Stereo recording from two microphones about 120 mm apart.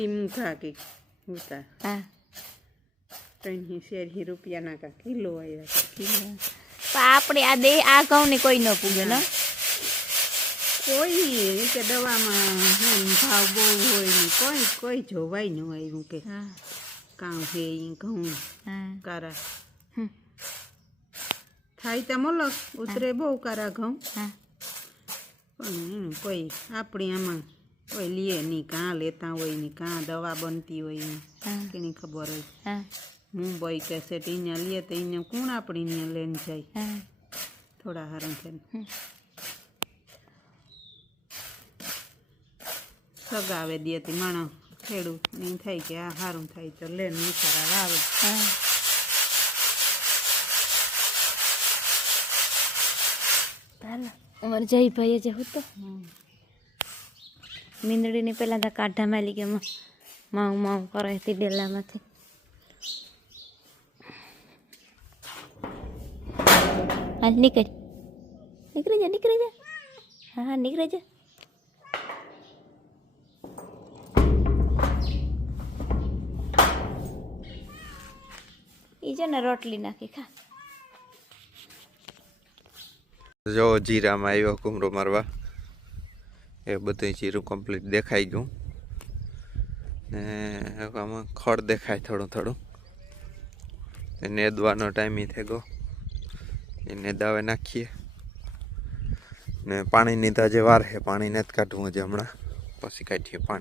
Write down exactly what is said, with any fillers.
ઈમઘા કે ઉતા હા ત્રણ શેરી રૂપિયાના કા કિલો આવ્યા કિલો આપણે આ દે આ ઘઉં ને કોઈ ન પૂગે ને કોઈ કે દવામાં ભાવ બહુ હોય ને કોઈ કોઈ જોવાય ન આવ્યું કે હા કાં હે ઘઉં હા કારા થાય તો મલક ઉતરે બહુ કારા ઘઉં હા પણ કોઈ આપણે આમાં કોઈ લીએ નહીં કાં લેતા હોય ને કાં દવા બનતી હોય ને કેની ખબર હોય હા મુંબઈ કે સેટ અહીંયા લીએ તો અહીંયા કોણ આપણે અહીંયા લઈને જાય થોડા હારણ છે સગાવે દેતી માણસ ખેડૂત નહીં થાય કે આ સારું થાય તો લઈને વિચારા વાવે અમારે જયભાઈ જે હતો મીંદડીની પહેલાં તો કાઢા માલી કે માઉ માઉ કરે હતી ડેલામાંથી હાલ નીકળ નીકળી જા નીકળી જા હા હા નીકળી જા એ જો ને રોટલી નાખી ખા જો જીરામાં આવ્યો કુમરો મારવા એ બધું જીરું કમ્પ્લીટ દેખાઈ ગયું ને આમાં ખડ દેખાય થોડું થોડું નેદવાનો ટાઈમ થઈ ગયો એ નેદાવે નાખીએ ને પાણીની તો આજે વાર છે પાણી નથી કાઢવું હજી હમણાં પછી કાઢીએ પાણી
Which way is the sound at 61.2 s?
15° right (ahead or behind).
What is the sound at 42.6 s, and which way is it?
Mechanisms, 20° left (ahead or behind).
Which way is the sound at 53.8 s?
20° left (ahead or behind).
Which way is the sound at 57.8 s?
5° left (ahead or behind).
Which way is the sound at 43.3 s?
Centre (ahead or behind).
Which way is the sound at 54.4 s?
35° left (ahead or behind).